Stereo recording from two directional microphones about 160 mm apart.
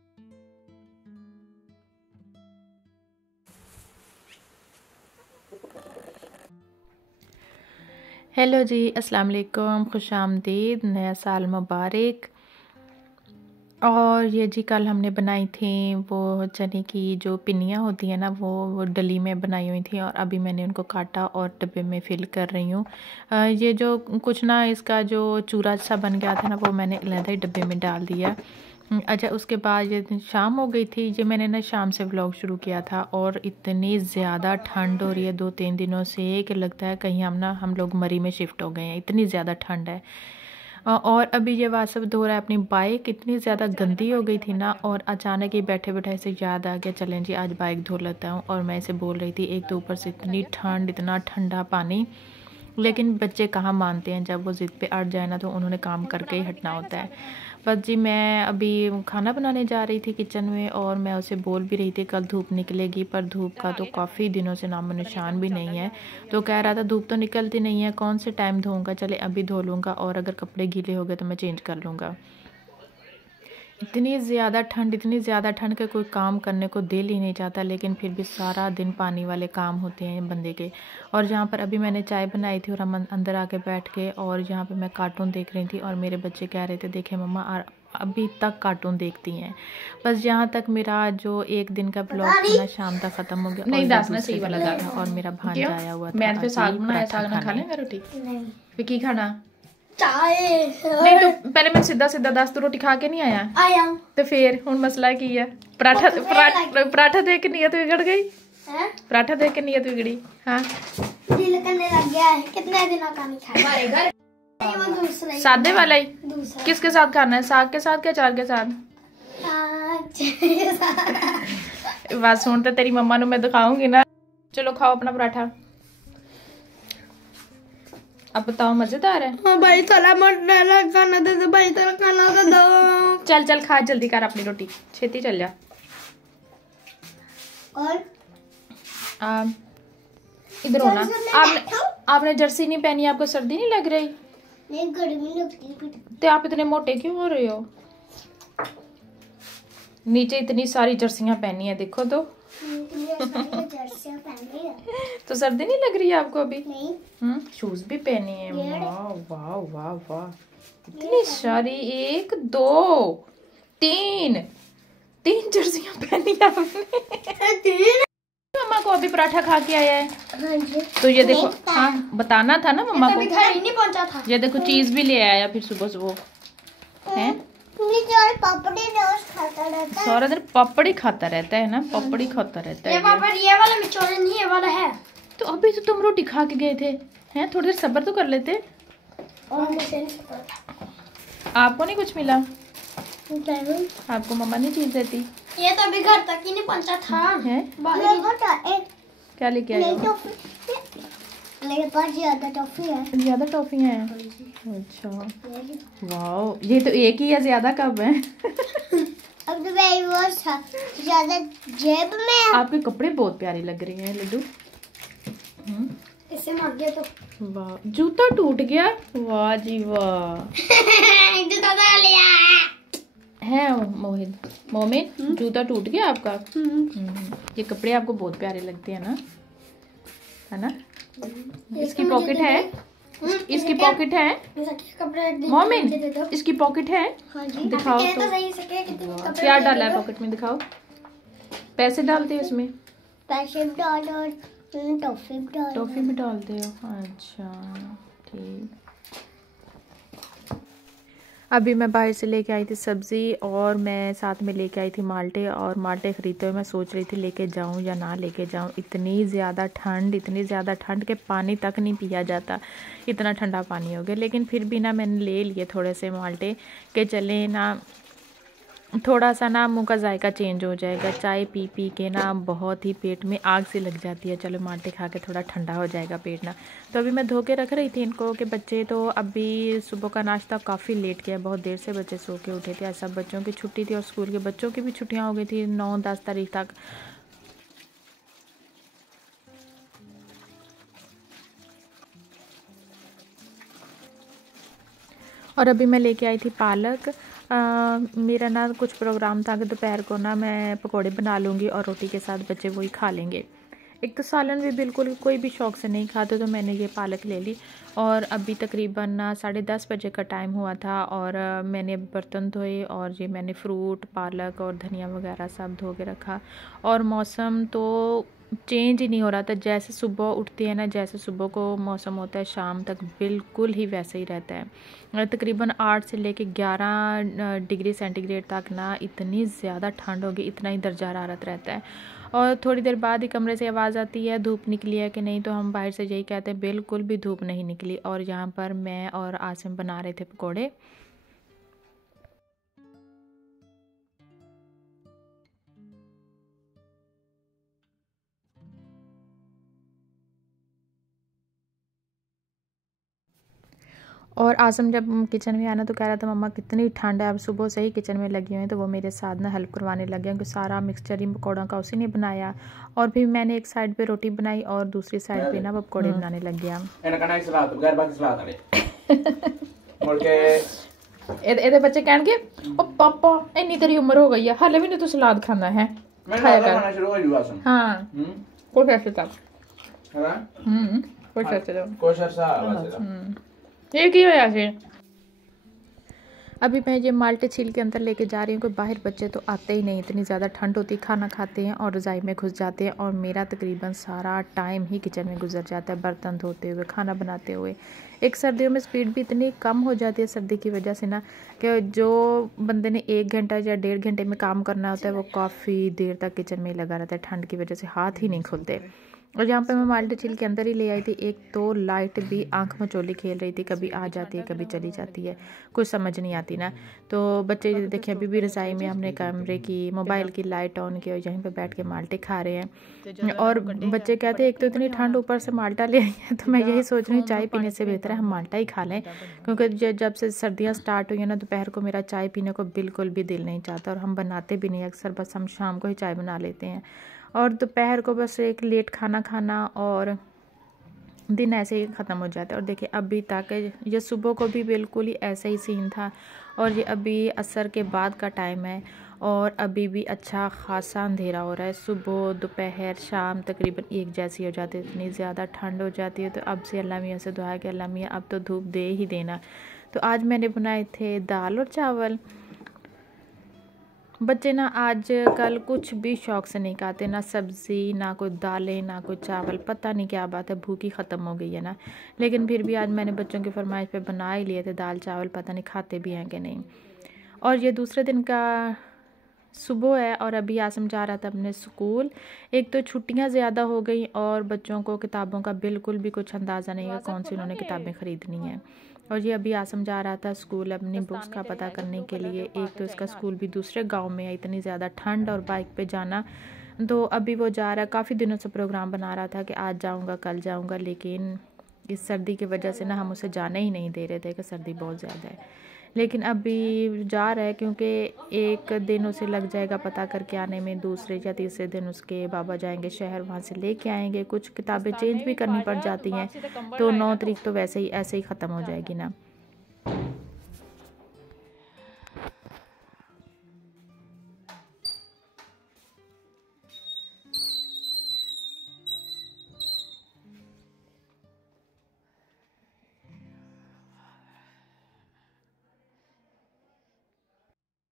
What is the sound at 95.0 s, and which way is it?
Speech, 15° right (ahead or behind).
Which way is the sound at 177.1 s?
Centre (ahead or behind).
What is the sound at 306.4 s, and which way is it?
Frying, 20° right (ahead or behind).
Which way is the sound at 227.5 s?
Centre (ahead or behind).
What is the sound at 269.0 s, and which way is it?
A woman's voice, 10° right (ahead or behind).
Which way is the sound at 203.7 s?
5° right (ahead or behind).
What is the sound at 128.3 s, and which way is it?
A woman's voice, 5° left (ahead or behind).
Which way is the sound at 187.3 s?
5° left (ahead or behind).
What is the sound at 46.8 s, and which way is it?
Speech, 15° right (ahead or behind).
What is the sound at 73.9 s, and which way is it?
Speech, 15° right (ahead or behind).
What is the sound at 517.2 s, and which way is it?
A woman's voice, 15° right (ahead or behind).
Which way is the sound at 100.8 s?
20° left (ahead or behind).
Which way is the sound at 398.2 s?
20° right (ahead or behind).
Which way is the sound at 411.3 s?
20° right (ahead or behind).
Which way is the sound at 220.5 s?
50° left (ahead or behind).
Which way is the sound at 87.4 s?
15° right (ahead or behind).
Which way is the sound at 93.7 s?
5° right (ahead or behind).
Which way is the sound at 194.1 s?
Centre (ahead or behind).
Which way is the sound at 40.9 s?
10° right (ahead or behind).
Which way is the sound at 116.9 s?
10° left (ahead or behind).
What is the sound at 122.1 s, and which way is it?
A woman's voice, 10° left (ahead or behind).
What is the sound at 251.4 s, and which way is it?
Speech, 20° right (ahead or behind).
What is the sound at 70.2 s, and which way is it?
Speech, 15° right (ahead or behind).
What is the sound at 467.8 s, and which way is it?
Speech, 10° right (ahead or behind).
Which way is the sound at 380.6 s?
25° right (ahead or behind).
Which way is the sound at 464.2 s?
10° right (ahead or behind).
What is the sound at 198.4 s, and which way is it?
Speech, 15° right (ahead or behind).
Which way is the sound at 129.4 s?
90° left.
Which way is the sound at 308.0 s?
5° right (ahead or behind).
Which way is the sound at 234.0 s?
5° right (ahead or behind).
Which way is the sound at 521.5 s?
5° left (ahead or behind).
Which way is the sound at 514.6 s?
15° right (ahead or behind).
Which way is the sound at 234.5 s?
55° left (ahead or behind).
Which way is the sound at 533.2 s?
15° left (ahead or behind).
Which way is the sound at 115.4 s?
10° left (ahead or behind).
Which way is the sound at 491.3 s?
20° right (ahead or behind).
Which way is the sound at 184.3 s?
5° left (ahead or behind).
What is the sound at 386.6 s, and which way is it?
A woman's voice, 30° right (ahead or behind).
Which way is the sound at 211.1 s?
5° right (ahead or behind).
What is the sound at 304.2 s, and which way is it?
Speech, 15° right (ahead or behind).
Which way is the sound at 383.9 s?
Centre (ahead or behind).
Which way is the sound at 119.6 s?
50° left (ahead or behind).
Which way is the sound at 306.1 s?
30° right (ahead or behind).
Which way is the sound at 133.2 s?
25° left (ahead or behind).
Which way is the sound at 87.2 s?
25° right (ahead or behind).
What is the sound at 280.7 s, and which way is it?
Speech, 15° right (ahead or behind).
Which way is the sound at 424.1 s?
15° right (ahead or behind).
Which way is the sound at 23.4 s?
20° right (ahead or behind).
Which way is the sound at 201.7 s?
5° right (ahead or behind).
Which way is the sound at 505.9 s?
10° right (ahead or behind).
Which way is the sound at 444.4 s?
15° right (ahead or behind).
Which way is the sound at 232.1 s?
5° right (ahead or behind).